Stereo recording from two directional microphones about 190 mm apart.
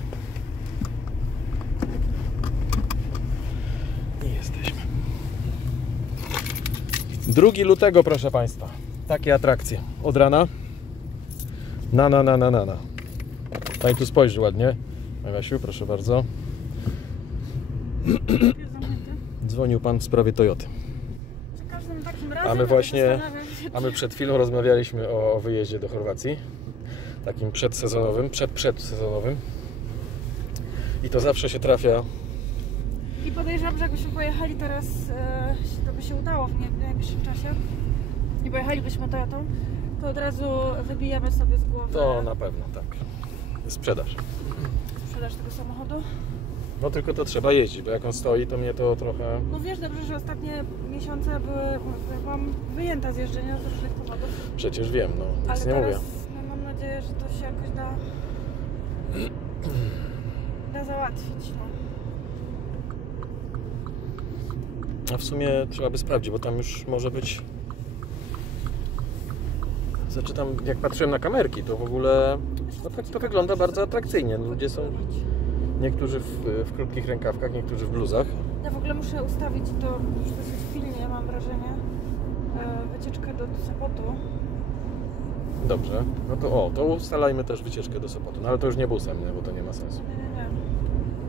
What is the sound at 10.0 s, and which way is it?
Speech, 35° left (ahead or behind).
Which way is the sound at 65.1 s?
40° left (ahead or behind).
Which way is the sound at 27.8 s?
35° left (ahead or behind).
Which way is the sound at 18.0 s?
30° left (ahead or behind).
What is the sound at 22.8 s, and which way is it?
Speech, 45° left (ahead or behind).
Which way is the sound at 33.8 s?
40° left (ahead or behind).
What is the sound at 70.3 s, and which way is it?
Speech, 15° left (ahead or behind).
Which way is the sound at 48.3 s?
25° left (ahead or behind).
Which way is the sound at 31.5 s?
40° left (ahead or behind).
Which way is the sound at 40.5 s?
25° left (ahead or behind).